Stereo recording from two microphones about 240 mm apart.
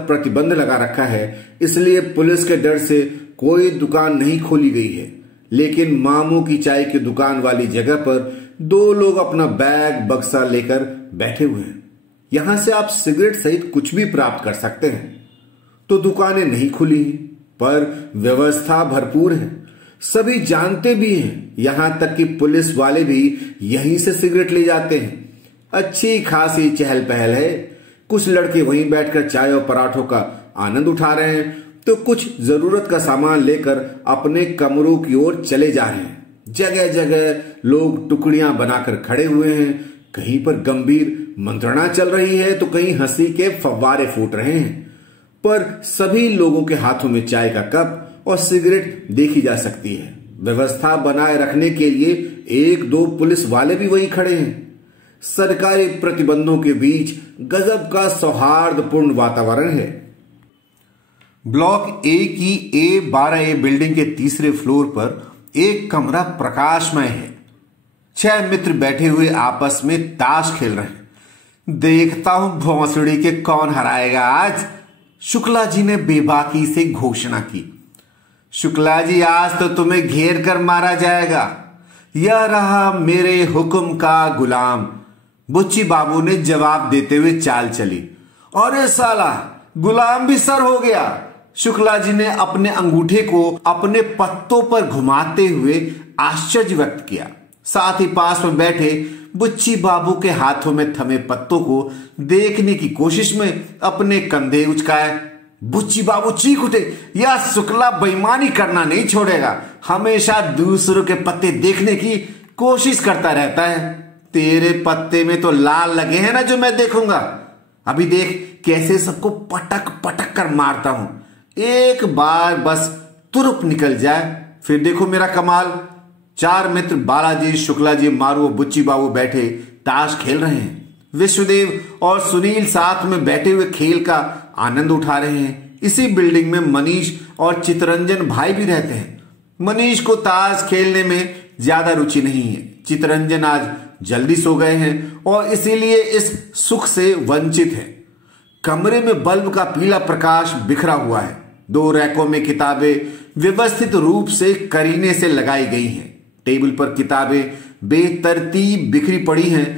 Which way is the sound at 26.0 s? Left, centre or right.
Centre.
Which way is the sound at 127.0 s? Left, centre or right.
Centre.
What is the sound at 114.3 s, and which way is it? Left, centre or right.
A man's voice, centre.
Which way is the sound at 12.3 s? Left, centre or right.
Centre.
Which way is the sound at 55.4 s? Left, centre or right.
Centre.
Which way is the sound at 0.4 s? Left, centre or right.
Centre.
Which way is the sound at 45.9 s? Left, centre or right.
Centre.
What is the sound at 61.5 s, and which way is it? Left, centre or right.
A man's voice, centre.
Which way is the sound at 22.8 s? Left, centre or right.
Centre.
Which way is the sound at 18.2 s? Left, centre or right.
Centre.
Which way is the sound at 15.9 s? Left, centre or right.
Centre.